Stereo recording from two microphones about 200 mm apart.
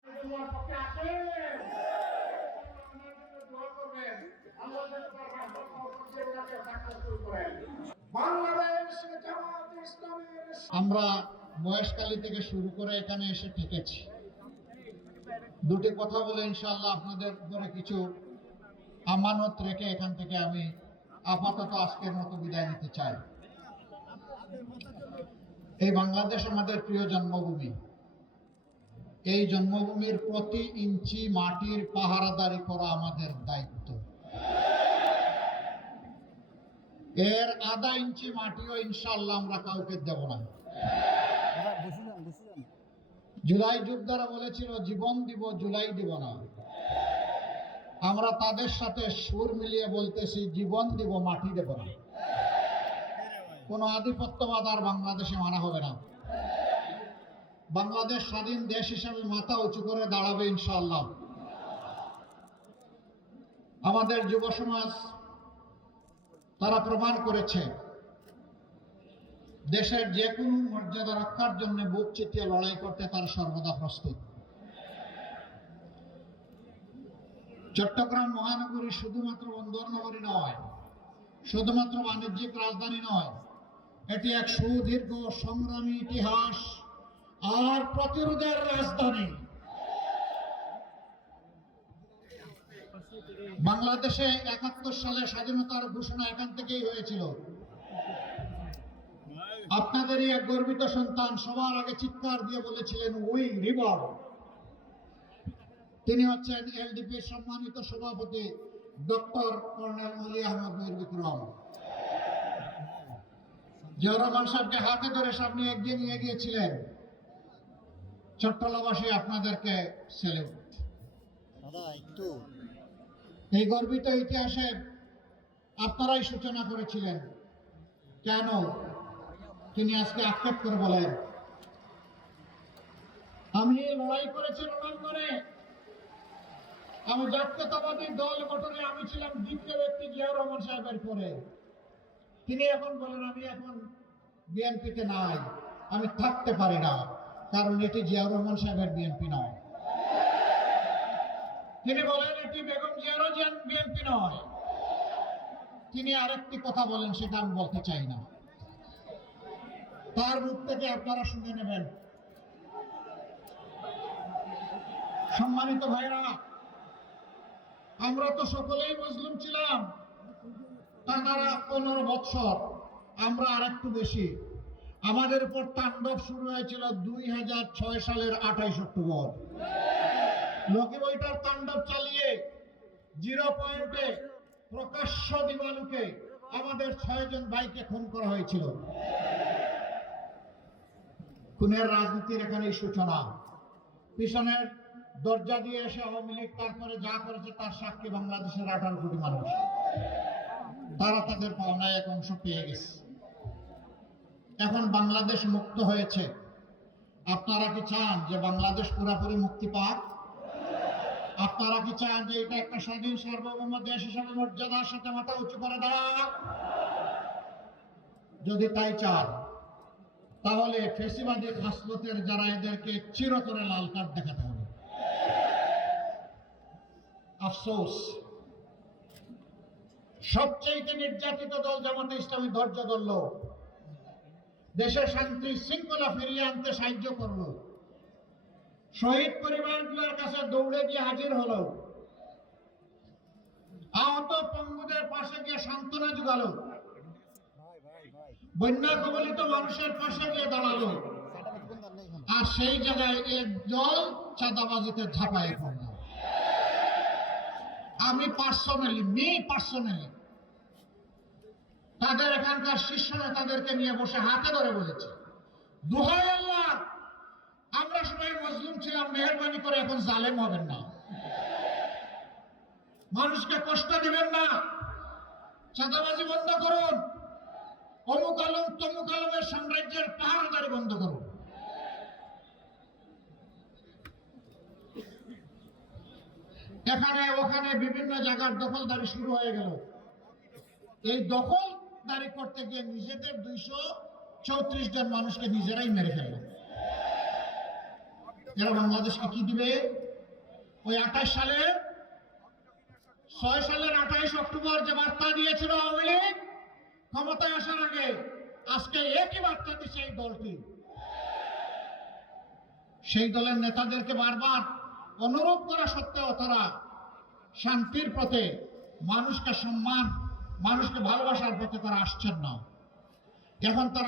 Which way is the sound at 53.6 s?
25° right (ahead or behind).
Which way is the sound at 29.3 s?
25° right (ahead or behind).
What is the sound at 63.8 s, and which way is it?
A man's voice, 25° right (ahead or behind).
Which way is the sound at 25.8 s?
25° right (ahead or behind).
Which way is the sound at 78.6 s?
25° right (ahead or behind).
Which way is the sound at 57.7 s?
25° right (ahead or behind).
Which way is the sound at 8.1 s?
50° right (ahead or behind).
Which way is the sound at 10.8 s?
25° right (ahead or behind).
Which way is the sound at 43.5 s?
25° right (ahead or behind).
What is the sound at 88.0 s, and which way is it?
A man's voice, 35° right (ahead or behind).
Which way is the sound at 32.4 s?
25° right (ahead or behind).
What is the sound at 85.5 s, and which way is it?
A man's voice, 40° right (ahead or behind).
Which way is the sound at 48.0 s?
25° right (ahead or behind).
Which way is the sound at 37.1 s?
25° right (ahead or behind).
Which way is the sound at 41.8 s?
15° left (ahead or behind).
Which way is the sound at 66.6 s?
25° right (ahead or behind).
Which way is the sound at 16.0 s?
30° right (ahead or behind).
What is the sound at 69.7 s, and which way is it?
A man's voice, 25° right (ahead or behind).